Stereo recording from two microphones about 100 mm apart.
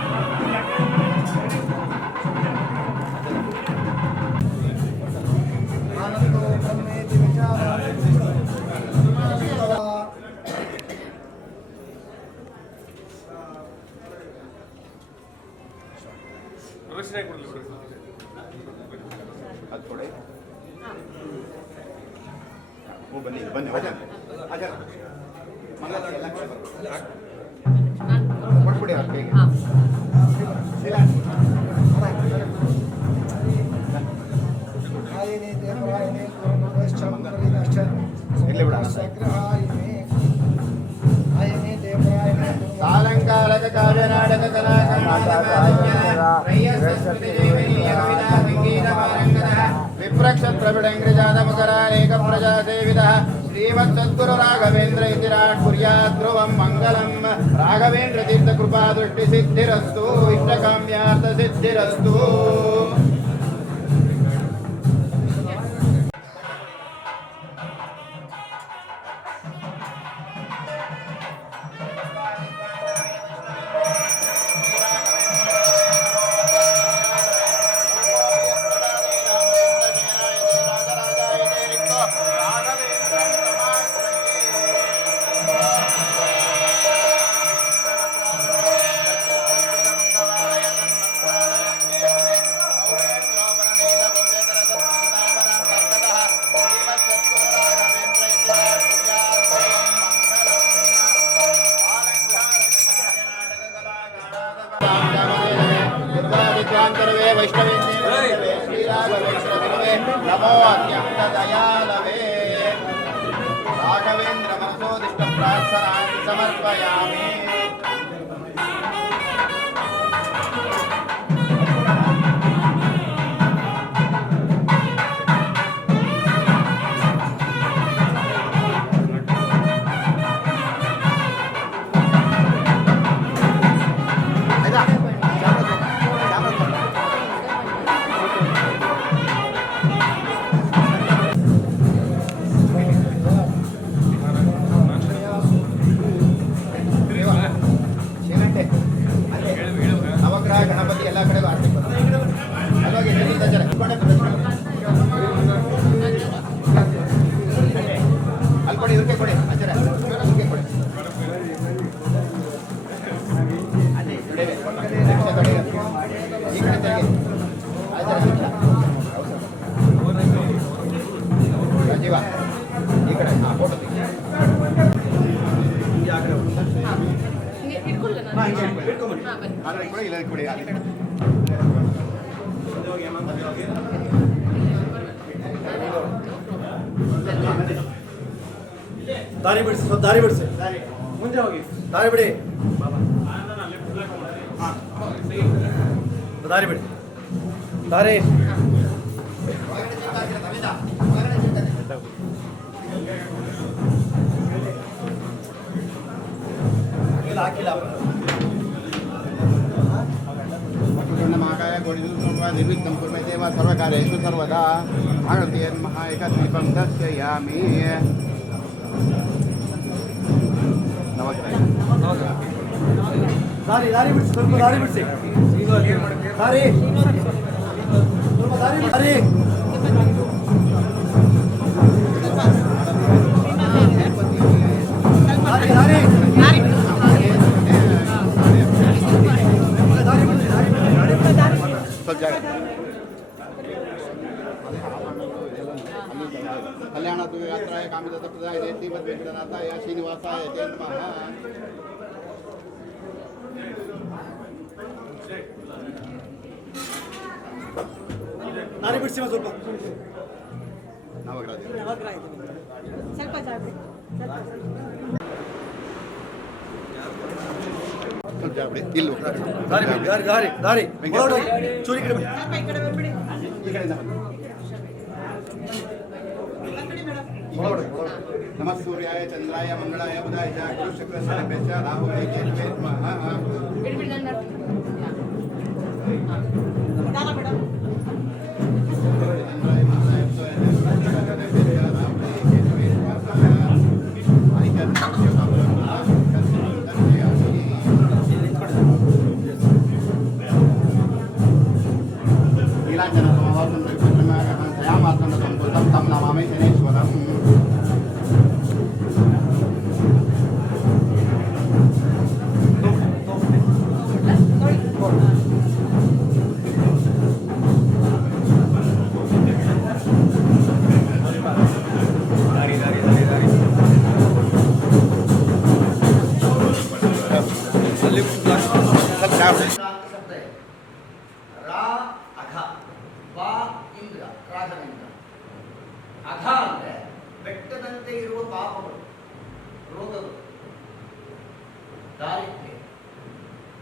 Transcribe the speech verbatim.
ಬನ್ನಿ ಬನ್ನಿ ಕೊಟ್ಬಿಡಿ ಸಾಲಂಕಾರಕ ಕಾವ್ಯ ನಾಟಕ ವಿಪ್ರಕ್ಷ ಪ್ರವಿಡಂಗ್ರಿಜಾತ ಮಕರಾನೇಕ ಪ್ರಜಾ ಸೇವಿತ ಶ್ರೀಮತ್ ಸದ್ಗುರು ರಾಘವೇಂದ್ರ ಇತಿ ರಾಟ್ ಕುರ್ಯಾತ್ ಧ್ರುವಂ ಮಂಗಲಂ ರಾಘವೇಂದ್ರ ತೀರ್ಥ ಕೃಪಾ ದೃಷ್ಟಿ ಸಿದ್ಧಿರಸ್ತು ಇಷ್ಟಕಾಮ್ಯಾರ್ಥ ಸಿದ್ಧಿರಸ್ತು. नमो अत्यंत दयालवे राघवेंद्र मनसोदिष्ट प्रार्थनां समर्पयामि. ದಾರಿ ಬಿಡಿಸಿ, ಸ್ವಲ್ಪ ದಾರಿ ಬಿಡಿಸಿ, ಮುಂದೆ ಹೋಗಿ, ದಾರಿ ಬಿಡಿ, ದಾರಿ ಬಿಡಿ, ದಾರಿ ಹಾಕಿಲ್ಲ. महाकाय निर्विघ्नमेव सर्वकार्येषु सर्वदा आरतीयन्मः एकदीपं दर्शयामि. दारी दारी बिಡಿಸಿ, ಸ್ವಲ್ಪ ದಾರಿ ಬಿಡಿಸಿ, ದಾರಿ ಸ್ವಲ್ಪ ದಾರಿ ದಾರಿ कल्याण यात्राय कामितप्रदाय श्रीमद्वेंकटनाथाय श्रीनिवासाय ते नमः. दारी बिಡಿಸಿ ಸ್ವಲ್ಪ ನವಗ್ರಹ ನವಗ್ರಹ ಸ್ವಲ್ಪ ಜಾಗ್ರಿ ಸ್ವಲ್ಪ ಜಾಗ್ರಿ ಇಲ್ಲ ದಾರಿ ದಾರಿ ದಾರಿ ದಾರಿ ಚೂರಿ ಕಡೆ ಬನ್ನಿ, ಸ್ವಲ್ಪ ಈ ಕಡೆ ಬನ್ನಿ, ಈ ಕಡೆಯಿಂದ ಬನ್ನಿ. नमः सूर्याय चंद्राय मंगलाय बुधाय च गुरु शुक्र शनिभ्य च राहुवे केतवे नमः. ಅಘ ಅಂದರೆ ಬೆಟ್ಟದಂತೆ ಇರುವ ಪಾಪಗಳು, ರೋಗಗಳು, ದಾರಿದ್ರ್ಯ,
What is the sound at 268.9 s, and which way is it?
A man's voice, 30° right (ahead or behind).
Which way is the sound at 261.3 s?
20° right (ahead or behind).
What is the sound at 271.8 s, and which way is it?
Speech, centre (ahead or behind).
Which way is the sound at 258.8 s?
30° right (ahead or behind).